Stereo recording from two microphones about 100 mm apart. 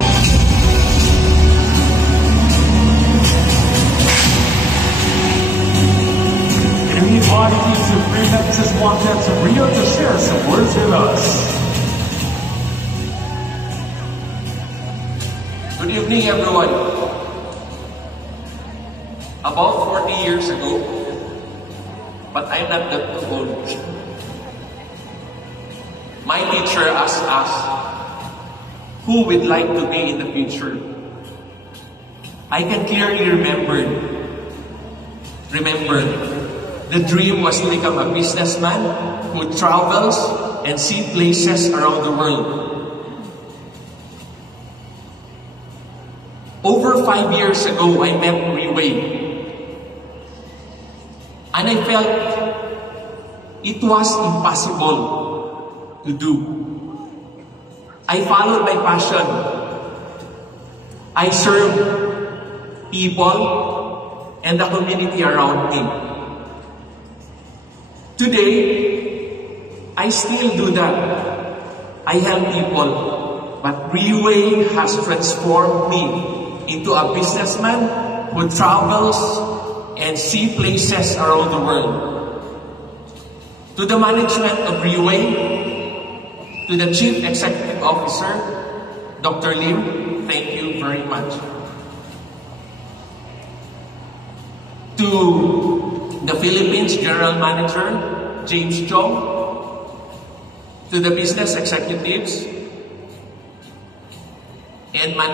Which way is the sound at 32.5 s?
30° right (ahead or behind).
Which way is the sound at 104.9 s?
40° right (ahead or behind).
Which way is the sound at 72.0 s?
25° right (ahead or behind).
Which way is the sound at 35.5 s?
40° right (ahead or behind).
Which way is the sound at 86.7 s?
40° right (ahead or behind).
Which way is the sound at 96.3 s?
40° right (ahead or behind).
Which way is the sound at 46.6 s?
40° right (ahead or behind).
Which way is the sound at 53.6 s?
35° right (ahead or behind).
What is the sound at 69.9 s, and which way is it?
A man's voice, 30° right (ahead or behind).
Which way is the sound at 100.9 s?
40° right (ahead or behind).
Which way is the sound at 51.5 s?
45° right (ahead or behind).